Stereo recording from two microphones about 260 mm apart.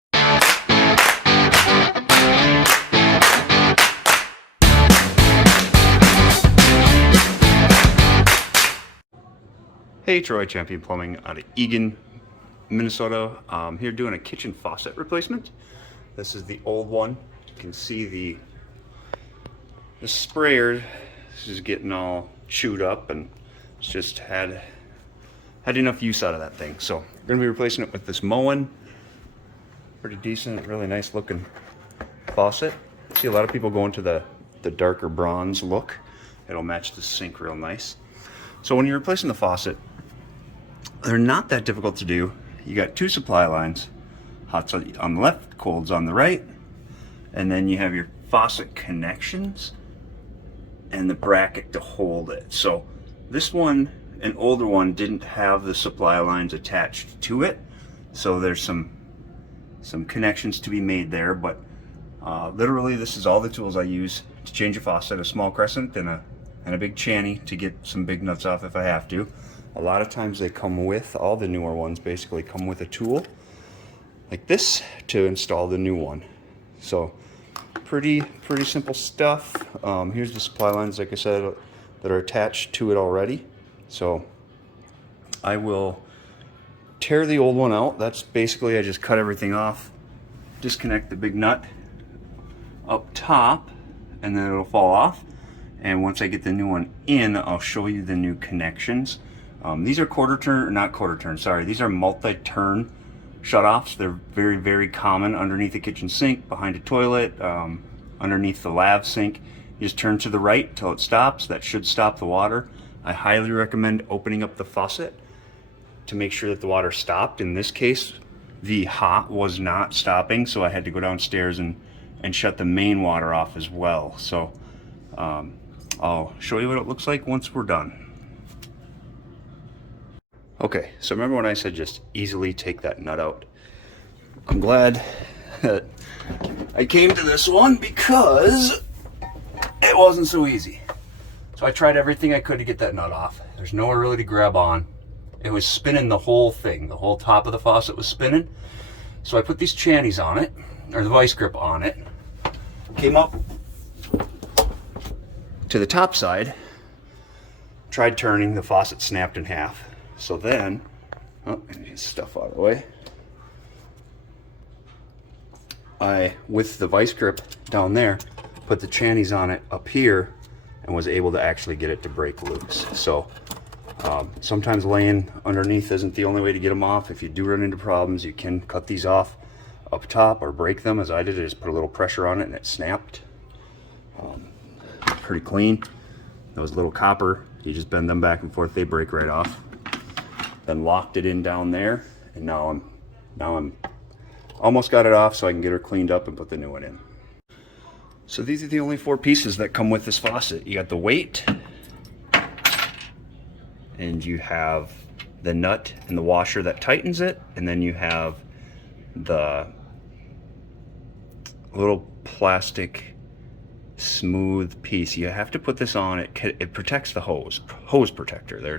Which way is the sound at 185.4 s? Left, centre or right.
Centre.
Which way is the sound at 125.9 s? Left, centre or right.
Centre.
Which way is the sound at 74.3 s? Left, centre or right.
Centre.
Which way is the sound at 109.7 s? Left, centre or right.
Centre.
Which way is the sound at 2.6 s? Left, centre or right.
Centre.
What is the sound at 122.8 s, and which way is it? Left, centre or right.
Speech, right.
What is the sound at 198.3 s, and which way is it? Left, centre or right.
Speech, centre.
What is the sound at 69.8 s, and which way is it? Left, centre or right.
Speech, centre.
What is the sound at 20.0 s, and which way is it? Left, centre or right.
A man's voice, centre.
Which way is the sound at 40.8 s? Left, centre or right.
Centre.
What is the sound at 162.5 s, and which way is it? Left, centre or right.
Speech, centre.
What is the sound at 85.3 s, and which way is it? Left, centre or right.
Speech, centre.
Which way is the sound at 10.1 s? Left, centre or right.
Centre.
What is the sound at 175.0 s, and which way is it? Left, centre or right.
Speech, centre.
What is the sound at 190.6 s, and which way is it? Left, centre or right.
Speech, centre.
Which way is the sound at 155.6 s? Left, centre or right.
Centre.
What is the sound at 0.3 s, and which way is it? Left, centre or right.
Music, centre.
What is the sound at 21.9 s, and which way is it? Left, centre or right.
Speech, centre.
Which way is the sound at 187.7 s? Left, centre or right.
Centre.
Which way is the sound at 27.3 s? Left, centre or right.
Centre.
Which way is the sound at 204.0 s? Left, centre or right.
Centre.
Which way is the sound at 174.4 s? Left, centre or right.
Centre.